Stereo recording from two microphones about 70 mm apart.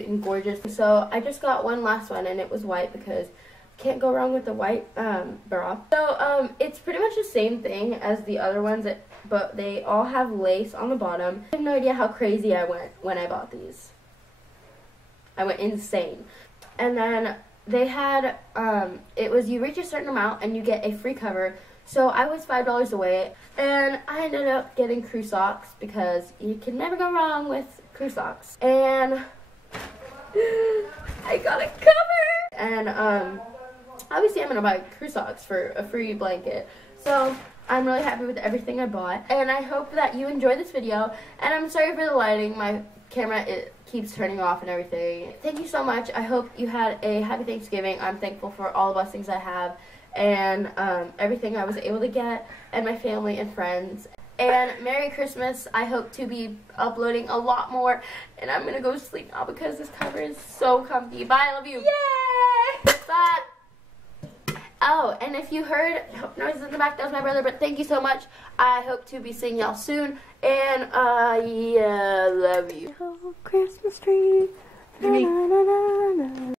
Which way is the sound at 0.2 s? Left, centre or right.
Centre.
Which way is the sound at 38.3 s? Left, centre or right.
Centre.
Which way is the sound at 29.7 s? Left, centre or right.
Centre.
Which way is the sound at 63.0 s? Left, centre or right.
Centre.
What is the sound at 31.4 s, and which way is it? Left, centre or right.
A woman's voice, centre.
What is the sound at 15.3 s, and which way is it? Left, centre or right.
A woman's voice, centre.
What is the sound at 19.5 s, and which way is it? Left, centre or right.
A woman's voice, centre.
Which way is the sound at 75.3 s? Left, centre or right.
Left.